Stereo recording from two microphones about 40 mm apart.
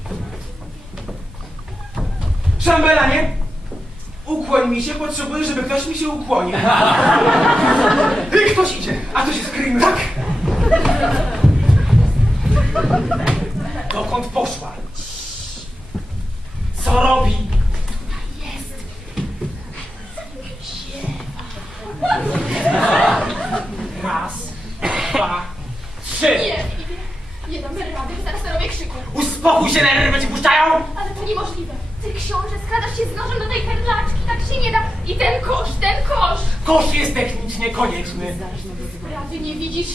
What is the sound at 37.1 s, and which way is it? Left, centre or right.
A woman's voice, right.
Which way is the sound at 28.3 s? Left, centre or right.
Centre.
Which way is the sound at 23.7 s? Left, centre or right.
Centre.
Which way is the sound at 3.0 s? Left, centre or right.
Centre.